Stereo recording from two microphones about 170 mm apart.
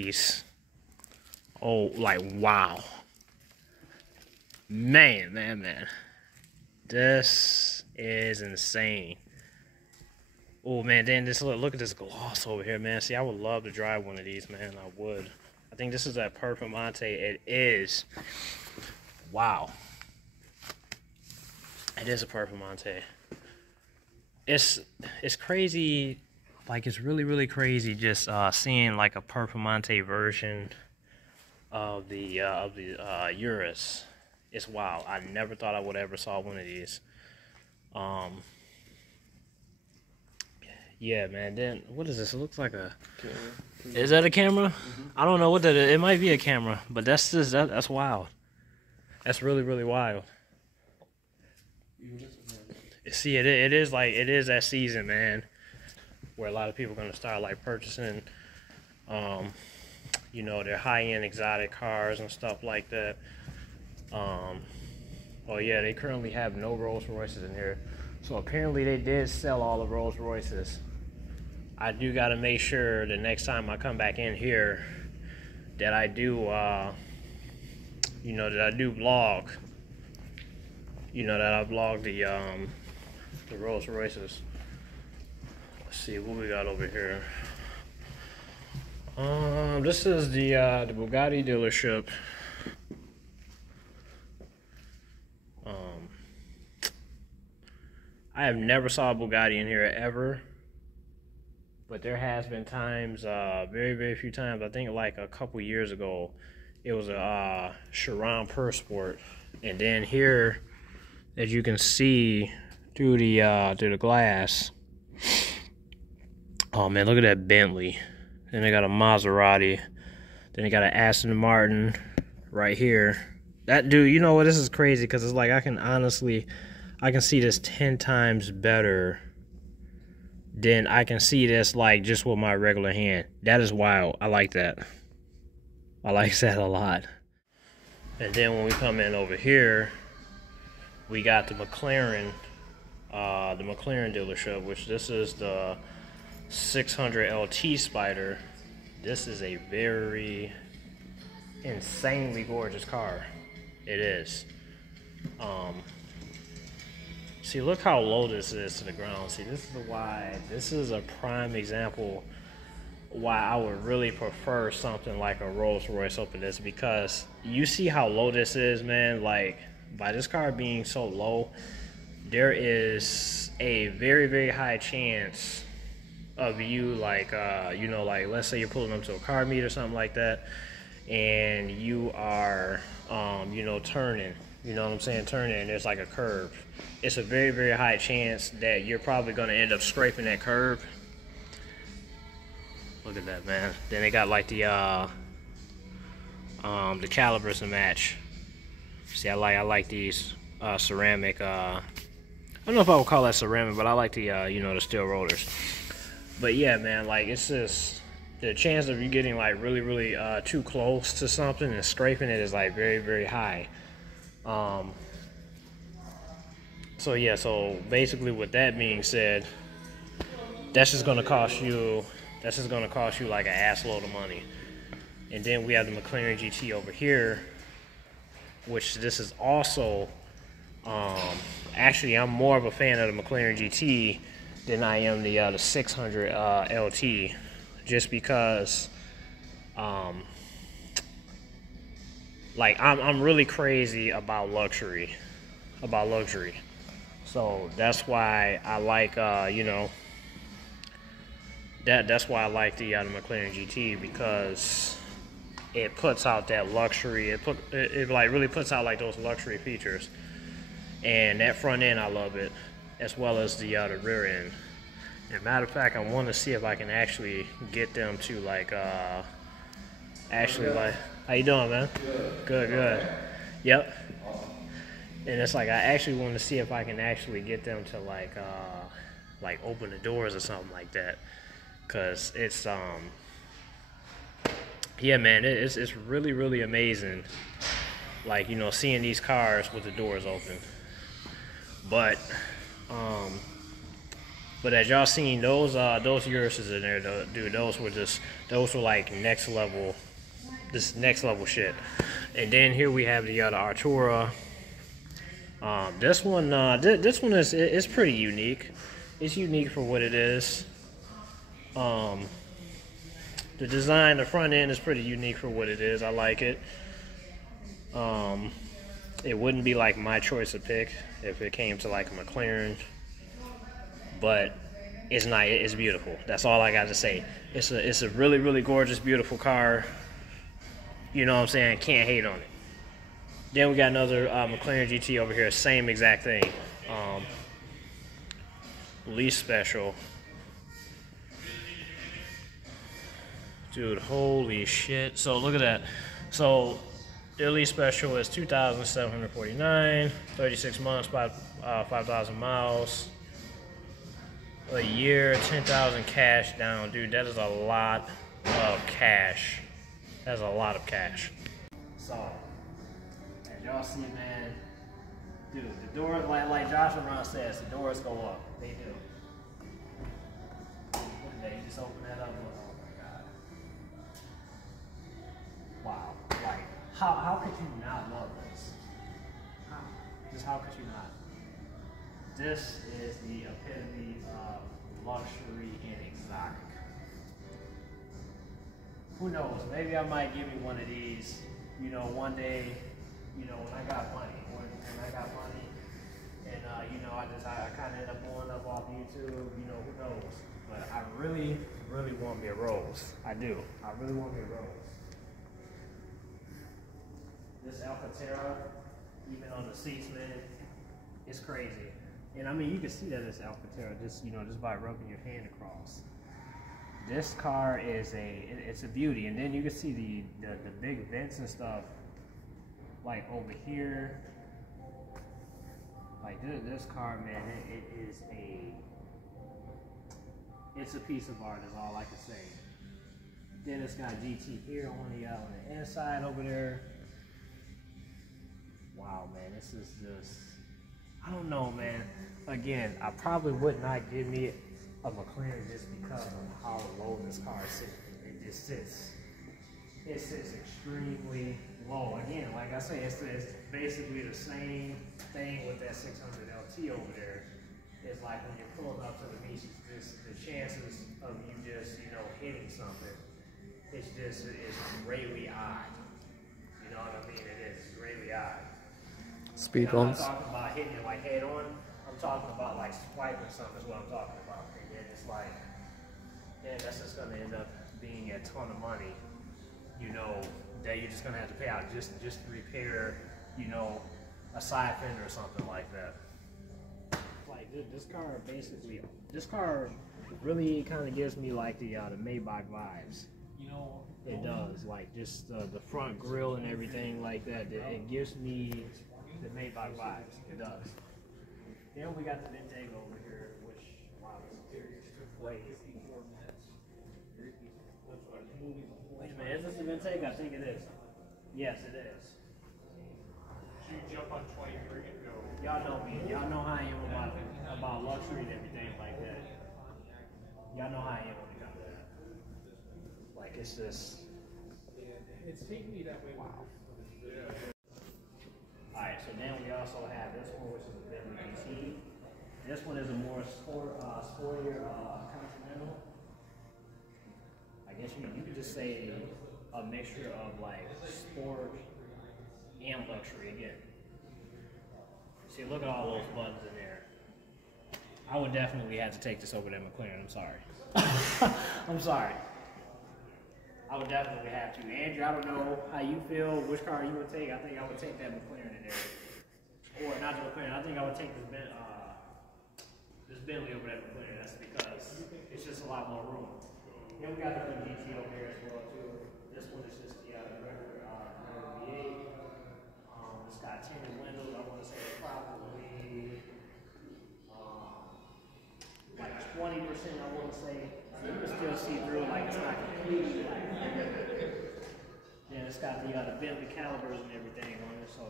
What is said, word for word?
Oh, like, wow. Man, man, man. This is insane. Oh, man, then this look, look at this gloss over here, man. See, I would love to drive one of these, man. I would. I think this is that Performante. It is. Wow. It is a Performante. It's, it's crazy. Like, it's really, really crazy just uh, seeing, like, a Performante version of the, uh, of the uh, Urus. It's wild. I never thought I would ever saw one of these. Um, yeah, man. Then, what is this? It looks like a... Camera. Is that a camera? Mm-hmm. I don't know what that is. It might be a camera, but that's just, that, that's wild. That's really, really wild. See, it, it is like, it is that season, man, where a lot of people are going to start, like, purchasing, um, you know, their high-end exotic cars and stuff like that. Um, oh, yeah, they currently have no Rolls Royces in here. So, apparently, they did sell all the Rolls Royces. I do got to make sure the next time I come back in here that I do, uh, you know, that I do vlog. You know, that I vlog the, um, the Rolls Royces. Let's see what we got over here. Um, this is the uh, the Bugatti dealership. Um, I have never saw a Bugatti in here ever, but there has been times, uh, very very few times. I think like a couple years ago, it was a uh, Chiron Persport, and then here, as you can see through the uh, through the glass. Oh man, look at that Bentley. Then they got a Maserati. Then they got an Aston Martin right here. That dude, you know what? This is crazy because it's like I can honestly, I can see this ten times better than I can see this like just with my regular hand. That is wild. I like that. I like that a lot. And then when we come in over here, we got the McLaren, uh, the McLaren dealership, which this is the six hundred L T Spider. This is a very insanely gorgeous car. It is. Um, See, look how low this is to the ground. See, this is why, this is a prime example why I would really prefer something like a Rolls-Royce over this, because you see how low this is, man. Like, by this car being so low, there is a very, very high chance of you, like, uh, you know, like, let's say you're pulling up to a car meet or something like that, and you are, um, you know, turning, you know what I'm saying, turning, and there's like a curve. It's a very, very high chance that you're probably going to end up scraping that curve. Look at that, man. Then they got like the uh, um, the calipers to match. See, I like I like these uh, ceramic. Uh, I don't know if I would call that ceramic, but I like the uh, you know, the steel rollers. But yeah, man, like, it's just the chance of you getting like really, really uh, too close to something and scraping it is like very, very high. Um, so yeah, so basically, with that being said, that's just gonna cost you. That's just gonna cost you like an ass load of money. And then we have the McLaren G T over here, which this is also, um, actually I'm more of a fan of the McLaren G T than I am the uh, the six hundred uh, L T, just because, um, like I'm I'm really crazy about luxury, about luxury. So that's why I like, uh, you know. That that's why I like the, uh, the McLaren G T, because it puts out that luxury. It put it, it like really puts out like those luxury features, and that front end I love it, as well as the uh, the rear end. And matter of fact, I want to see if I can actually get them to like uh actually like how you doing, man? Good, good, good. Yep. And it's like I actually want to see if I can actually get them to like uh like open the doors or something like that. Cause it's um yeah, man, it's it's really, really amazing, like, you know, seeing these cars with the doors open. But um but as y'all seen, those uh those Urises in there, though, dude, those were just those were like next level, this next level shit. And then here we have the other Artura. Um this one uh th this one is it's pretty unique. It's unique for what it is. Um, the design, the front end is pretty unique for what it is. I like it. Um, it wouldn't be like my choice of pick if it came to like a McLaren, but it's not. It's beautiful. That's all I got to say. It's a it's a really really gorgeous, beautiful car. You know what I'm saying? Can't hate on it. Then we got another uh, McLaren G T over here. Same exact thing. Um, lease special. Dude, holy shit. So look at that. So their lease special is two thousand seven hundred forty-nine dollars, thirty-six months, by uh, five thousand miles. A year, ten thousand cash down. Dude, that is a lot of cash. That's a lot of cash. So, as y'all see, man, dude, the doors, like, like Josh Ron says, the doors go up. They do. Look at that. You just open that up. Oh, my God. Wow. Like, how, how could you not love this? How? Just how could you not? This is the epitome of luxury and exotic. Who knows? Maybe I might give me one of these, you know, one day, you know, when I got money, when, when I got money, and, uh, you know, I just, I, I kind of end up blowing up off YouTube, you know, who knows? But I really, really want me a Rolls. I do. I really want me a Rolls. This Alcantara, even on the seats, man, it's crazy. And I mean, you can see that it's Alcantara just, you know, just by rubbing your hand across. This car is a, it's a beauty. And then you can see the, the, the big vents and stuff, like over here. Like this, this car, man, it, it is a, it's a piece of art is all I can say. Then it's got G T here on the, uh, on the inside over there. Wow, man, this is just, I don't know, man. Again, I probably would not give me a McLaren just because of how low this car sits. It just sits. It sits extremely low. Again, like I say, it's, it's basically the same thing with that six hundred L T over there. It's like when you're pulling up to the beach, it's just the chances of you just, you know, hitting something, it's just, it's greatly odd. You know what I mean? It is greatly odd. Speed you know, bumps. I'm talking about hitting it like head on. I'm talking about like swiping something is what I'm talking about. And then it's like, man, that's just gonna end up being a ton of money, you know, that you're just gonna have to pay out just just to repair, you know, a side fender or something like that. Like this, this car basically, this car really kind of gives me like the uh, the Maybach vibes. You know, it does. Like just uh, the front grille and everything like that. It, it gives me the Maybach vibes. It does. Then we got the Bentayga over here, which wow, this is way. Wait a minute, is this the Bentayga? I think it is. Yes, it is. Should you jump on twenty-three and go? Y'all know me. Y'all know how I am about about luxury and everything like that. Y'all know how I am when it comes to that. Like it's just. It's taking me that way. Wow. Yeah. Alright, so then we also have this one, which is a Bentley G T. This one is a more sport, uh, sportier uh, Continental. I guess you, you could just say a mixture of like sport and luxury again. See, look at all those buttons in there. I would definitely have to take this over that McLaren. I'm sorry. I'm sorry. I would definitely have to. Andrew, I don't know how you feel, which car you would take. I think I would take that McLaren in there. Or not the McLaren, I think I would take this, ben, uh, this Bentley over that McLaren. That's because it's just a lot more room. Then we got the G T over here as well too. This one is just the uh, regular uh, V eight. Um, it's got tinted windows. I want to say probably um, like twenty percent, I want to say. So you can still see through, like it's not completely black. Then it's got the, uh, the Bentley calipers and everything on it, so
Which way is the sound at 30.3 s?
25° left (ahead or behind).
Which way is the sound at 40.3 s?
5° left (ahead or behind).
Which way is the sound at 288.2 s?
Centre (ahead or behind).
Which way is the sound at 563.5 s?
5° right (ahead or behind).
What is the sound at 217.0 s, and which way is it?
Speech, 15° left (ahead or behind).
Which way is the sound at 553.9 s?
5° right (ahead or behind).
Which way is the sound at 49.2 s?
20° left (ahead or behind).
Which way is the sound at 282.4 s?
5° left (ahead or behind).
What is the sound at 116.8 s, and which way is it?
Speech, 5° right (ahead or behind).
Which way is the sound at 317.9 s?
15° left (ahead or behind).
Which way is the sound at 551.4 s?
20° right (ahead or behind).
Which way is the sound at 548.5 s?
45° right (ahead or behind).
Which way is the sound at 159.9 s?
10° right (ahead or behind).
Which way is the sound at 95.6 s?
Centre (ahead or behind).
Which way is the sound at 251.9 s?
Centre (ahead or behind).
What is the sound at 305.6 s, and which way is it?
Speech, 10° left (ahead or behind).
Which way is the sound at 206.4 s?
10° left (ahead or behind).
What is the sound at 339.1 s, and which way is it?
Speech, 5° left (ahead or behind).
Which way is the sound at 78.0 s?
5° left (ahead or behind).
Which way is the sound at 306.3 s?
15° left (ahead or behind).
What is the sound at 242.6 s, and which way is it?
Speech, 5° left (ahead or behind).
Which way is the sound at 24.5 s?
10° left (ahead or behind).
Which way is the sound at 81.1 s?
Centre (ahead or behind).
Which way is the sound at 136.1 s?
Centre (ahead or behind).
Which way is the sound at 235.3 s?
20° left (ahead or behind).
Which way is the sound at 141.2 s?
5° left (ahead or behind).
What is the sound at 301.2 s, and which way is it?
Speech, 10° left (ahead or behind).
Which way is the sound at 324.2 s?
Centre (ahead or behind).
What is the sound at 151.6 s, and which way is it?
Speech, 15° left (ahead or behind).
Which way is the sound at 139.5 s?
5° left (ahead or behind).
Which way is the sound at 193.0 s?
5° right (ahead or behind).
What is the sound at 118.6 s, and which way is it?
Speech, 5° left (ahead or behind).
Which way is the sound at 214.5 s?
25° left (ahead or behind).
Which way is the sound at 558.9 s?
5° left (ahead or behind).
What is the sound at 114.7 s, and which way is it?
Sneeze, 20° right (ahead or behind).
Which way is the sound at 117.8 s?
10° right (ahead or behind).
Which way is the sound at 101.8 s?
10° left (ahead or behind).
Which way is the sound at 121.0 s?
10° left (ahead or behind).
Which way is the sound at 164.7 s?
10° left (ahead or behind).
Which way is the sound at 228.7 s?
Centre (ahead or behind).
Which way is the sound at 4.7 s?
5° left (ahead or behind).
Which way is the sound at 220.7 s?
Centre (ahead or behind).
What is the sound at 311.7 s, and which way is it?
Speech, 5° left (ahead or behind).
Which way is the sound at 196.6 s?
Centre (ahead or behind).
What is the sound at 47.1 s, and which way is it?
Speech, centre (ahead or behind).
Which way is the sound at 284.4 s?
Centre (ahead or behind).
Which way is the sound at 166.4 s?
5° left (ahead or behind).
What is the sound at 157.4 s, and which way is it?
Speech, centre (ahead or behind).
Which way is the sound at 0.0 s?
Centre (ahead or behind).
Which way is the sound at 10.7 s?
10° left (ahead or behind).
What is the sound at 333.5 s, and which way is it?
Speech, 5° left (ahead or behind).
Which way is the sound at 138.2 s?
5° right (ahead or behind).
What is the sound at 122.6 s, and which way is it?
Speech, centre (ahead or behind).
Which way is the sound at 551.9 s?
10° right (ahead or behind).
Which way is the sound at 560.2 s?
15° right (ahead or behind).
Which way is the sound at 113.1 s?
30° right (ahead or behind).